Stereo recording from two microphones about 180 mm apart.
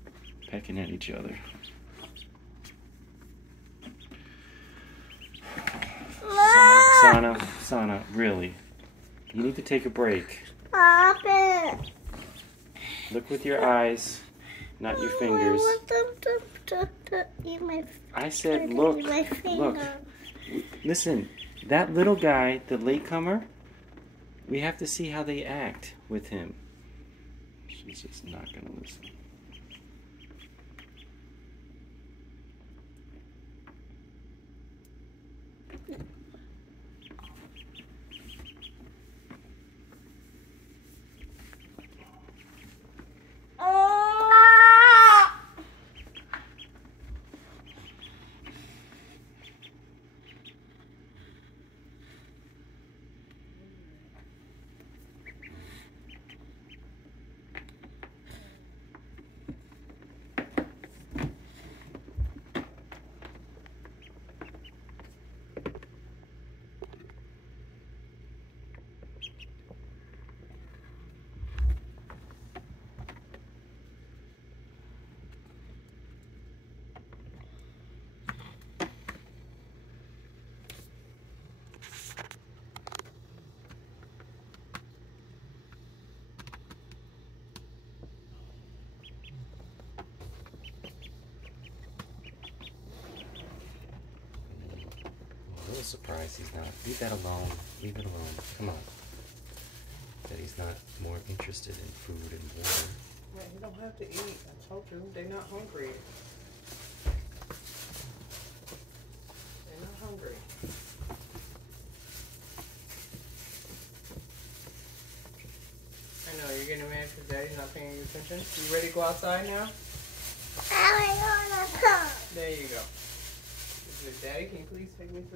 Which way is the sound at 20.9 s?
5° right (ahead or behind).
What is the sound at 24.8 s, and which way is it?
Speech, centre (ahead or behind).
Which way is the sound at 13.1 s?
Centre (ahead or behind).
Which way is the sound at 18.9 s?
90° right.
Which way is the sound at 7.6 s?
5° left (ahead or behind).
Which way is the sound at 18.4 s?
5° left (ahead or behind).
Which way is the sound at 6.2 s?
25° right (ahead or behind).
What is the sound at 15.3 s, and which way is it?
A child's voice, 60° right (ahead or behind).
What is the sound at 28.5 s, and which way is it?
Speech, centre (ahead or behind).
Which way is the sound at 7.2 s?
Centre (ahead or behind).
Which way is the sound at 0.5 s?
Centre (ahead or behind).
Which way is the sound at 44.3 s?
20° right (ahead or behind).